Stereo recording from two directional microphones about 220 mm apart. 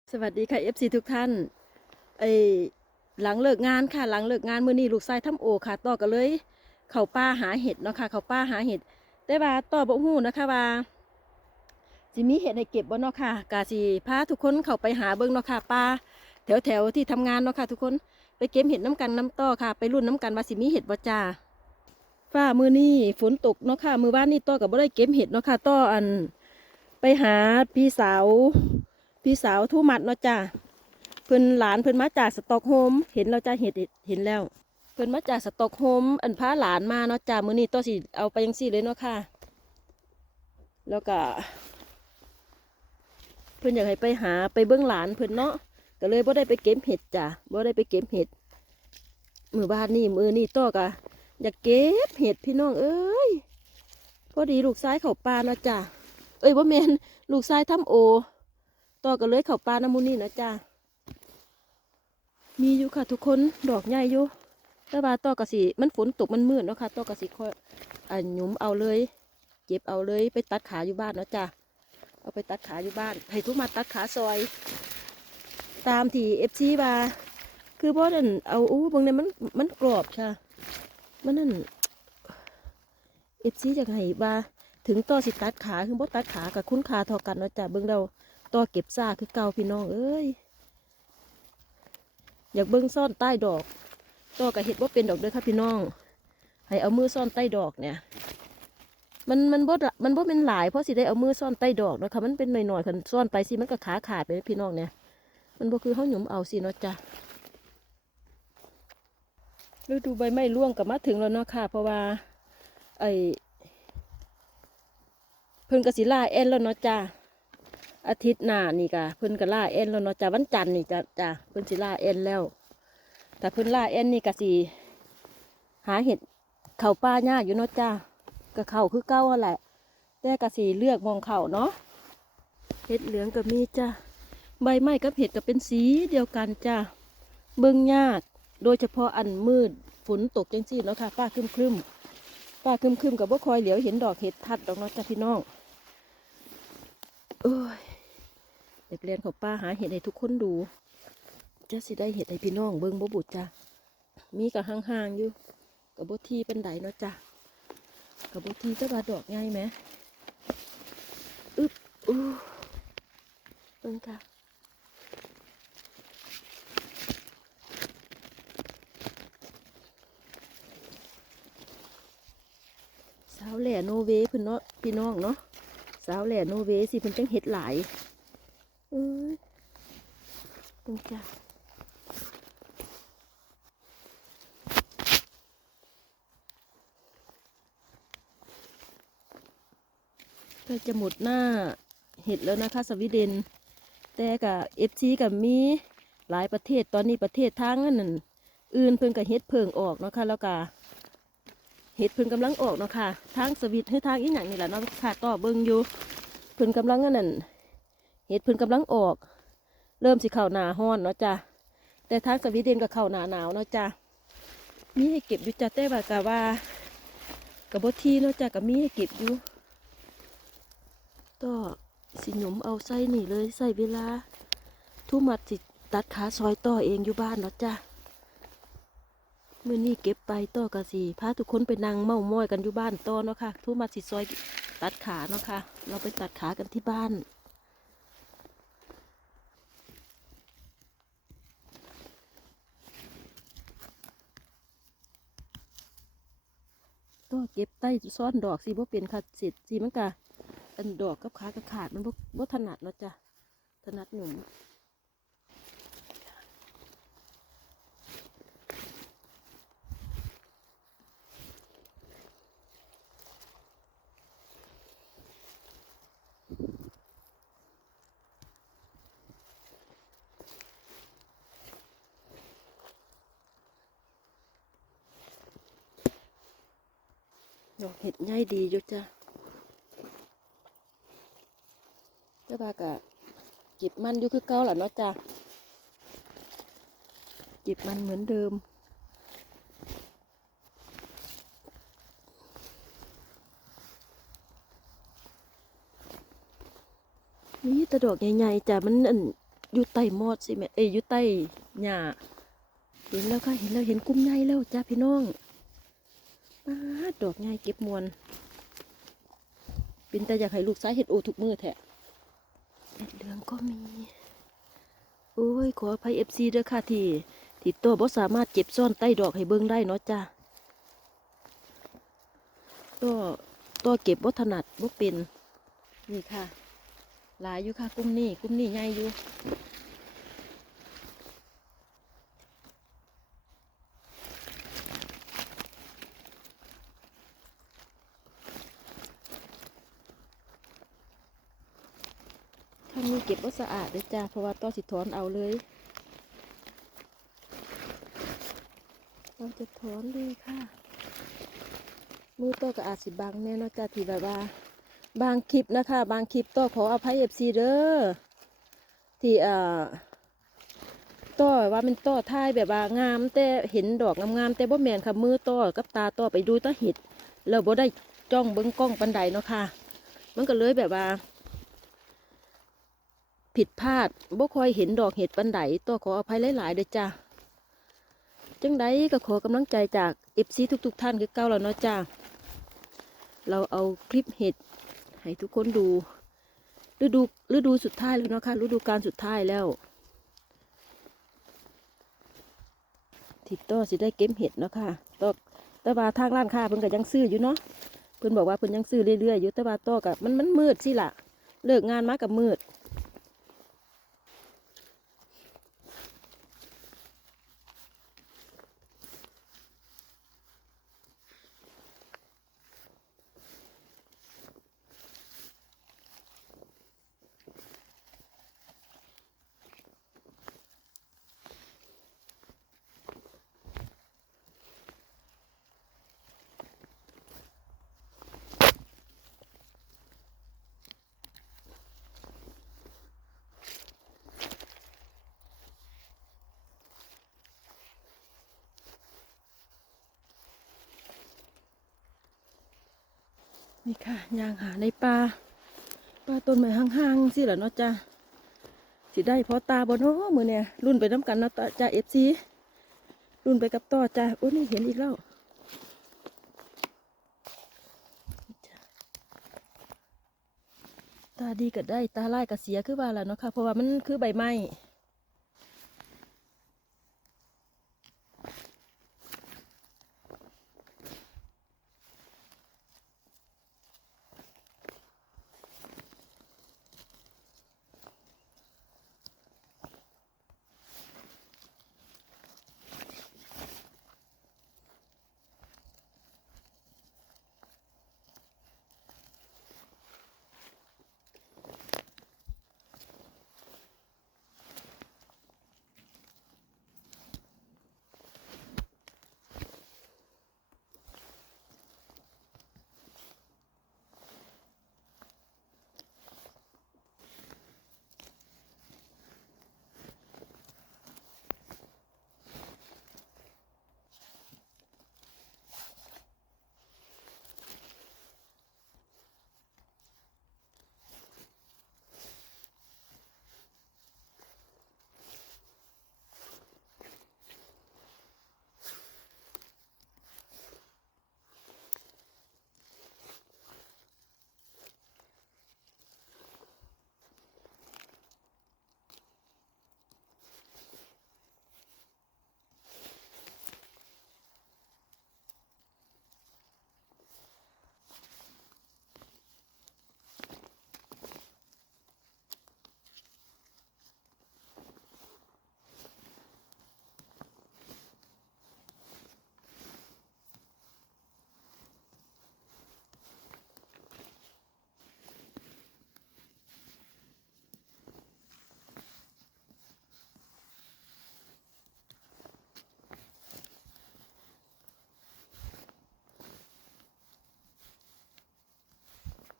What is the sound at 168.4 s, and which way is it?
Crumpling, 50° right (ahead or behind).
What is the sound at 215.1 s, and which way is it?
Speech, centre (ahead or behind).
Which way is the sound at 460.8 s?
25° right (ahead or behind).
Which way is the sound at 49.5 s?
15° right (ahead or behind).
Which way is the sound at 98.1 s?
45° right (ahead or behind).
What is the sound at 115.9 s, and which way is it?
Speech, 5° right (ahead or behind).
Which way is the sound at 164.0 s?
5° right (ahead or behind).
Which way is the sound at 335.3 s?
45° right (ahead or behind).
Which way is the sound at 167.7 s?
50° right (ahead or behind).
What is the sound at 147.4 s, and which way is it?
Speech, centre (ahead or behind).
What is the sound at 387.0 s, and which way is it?
Speech, 5° right (ahead or behind).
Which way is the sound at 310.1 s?
10° right (ahead or behind).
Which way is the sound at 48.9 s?
35° right (ahead or behind).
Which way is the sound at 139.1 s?
15° right (ahead or behind).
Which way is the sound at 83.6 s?
10° right (ahead or behind).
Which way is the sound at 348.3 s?
40° right (ahead or behind).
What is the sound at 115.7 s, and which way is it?
Speech, centre (ahead or behind).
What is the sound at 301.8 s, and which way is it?
Speech, 10° right (ahead or behind).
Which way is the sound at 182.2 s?
45° right (ahead or behind).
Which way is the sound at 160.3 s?
40° right (ahead or behind).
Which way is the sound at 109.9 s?
5° right (ahead or behind).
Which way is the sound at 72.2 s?
15° right (ahead or behind).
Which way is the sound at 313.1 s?
5° left (ahead or behind).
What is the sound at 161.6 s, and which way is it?
Speech, 5° right (ahead or behind).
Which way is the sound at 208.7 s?
5° right (ahead or behind).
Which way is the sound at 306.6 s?
5° right (ahead or behind).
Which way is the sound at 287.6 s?
5° right (ahead or behind).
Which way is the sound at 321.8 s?
45° right (ahead or behind).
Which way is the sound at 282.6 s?
15° right (ahead or behind).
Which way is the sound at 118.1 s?
10° right (ahead or behind).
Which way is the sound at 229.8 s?
5° right (ahead or behind).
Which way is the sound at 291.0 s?
50° right (ahead or behind).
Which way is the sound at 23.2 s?
30° right (ahead or behind).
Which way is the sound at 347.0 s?
40° right (ahead or behind).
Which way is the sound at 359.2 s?
15° right (ahead or behind).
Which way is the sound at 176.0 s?
10° right (ahead or behind).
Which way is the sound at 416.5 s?
45° right (ahead or behind).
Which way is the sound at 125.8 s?
5° right (ahead or behind).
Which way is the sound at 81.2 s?
10° right (ahead or behind).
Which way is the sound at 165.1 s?
40° right (ahead or behind).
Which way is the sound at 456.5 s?
20° right (ahead or behind).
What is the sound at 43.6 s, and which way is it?
Speech, 5° right (ahead or behind).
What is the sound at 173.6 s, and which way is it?
Speech, centre (ahead or behind).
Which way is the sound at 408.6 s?
45° right (ahead or behind).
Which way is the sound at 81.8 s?
15° right (ahead or behind).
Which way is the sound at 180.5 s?
45° right (ahead or behind).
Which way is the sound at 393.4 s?
5° right (ahead or behind).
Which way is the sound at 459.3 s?
40° right (ahead or behind).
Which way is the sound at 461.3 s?
5° right (ahead or behind).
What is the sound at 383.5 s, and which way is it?
Speech, centre (ahead or behind).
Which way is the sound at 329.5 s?
40° right (ahead or behind).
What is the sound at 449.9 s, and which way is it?
Speech, 5° left (ahead or behind).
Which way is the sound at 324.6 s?
Centre (ahead or behind).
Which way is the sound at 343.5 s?
Centre (ahead or behind).